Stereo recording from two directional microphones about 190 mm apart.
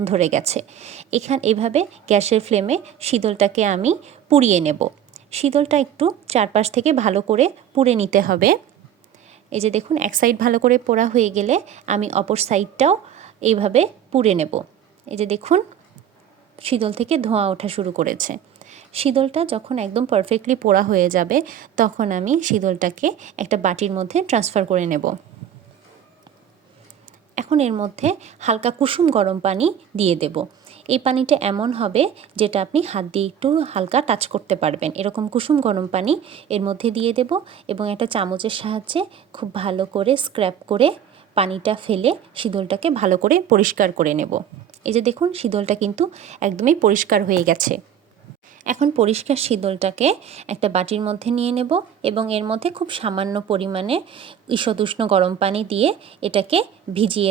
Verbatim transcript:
ধরে গেছে। এখান এভাবে গ্যাসের ফ্লেমে শীতলটাকে আমি পুড়িয়ে নেব। শীতলটা একটু চারপাশ থেকে ভালো করে পুড়ে নিতে হবে। এই যে দেখুন, এক সাইড ভালো করে পোড়া হয়ে গেলে আমি অপর সাইডটাও এইভাবে পুড়ে নেব। এই যে দেখুন, শীতল থেকে ধোঁয়া ওঠা শুরু করেছে। শীতলটা যখন একদম পারফেক্টলি পোড়া হয়ে যাবে তখন আমি শীতলটাকে একটা বাটির মধ্যে ট্রান্সফার করে নেব। এখন এর মধ্যে হালকা কুসুম গরম পানি দিয়ে দেব। এই পানিটা এমন হবে যেটা আপনি হাত দিয়ে একটু হালকা টাচ করতে পারবেন, এরকম কুসুম গরম পানি এর মধ্যে দিয়ে দেব এবং একটা চামচের সাহায্যে খুব ভালো করে স্ক্র্যাপ করে পানিটা ফেলে শীতলটাকে ভালো করে পরিষ্কার করে নেব। এই যে দেখুন, শীতলটা কিন্তু একদমই পরিষ্কার হয়ে গেছে। এখন পরিষ্কার শীতলটাকে একটা বাটির মধ্যে নিয়ে নেব এবং এর মধ্যে খুব সামান্য পরিমাণে ঈষৎ উষ্ণ গরম পানি দিয়ে এটাকে ভিজিয়ে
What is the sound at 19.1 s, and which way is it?
A woman's voice, 30° right (ahead or behind).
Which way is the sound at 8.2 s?
50° right (ahead or behind).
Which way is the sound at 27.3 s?
35° right (ahead or behind).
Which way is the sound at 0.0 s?
35° right (ahead or behind).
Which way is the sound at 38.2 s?
25° right (ahead or behind).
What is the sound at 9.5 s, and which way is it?
A woman's voice, 35° right (ahead or behind).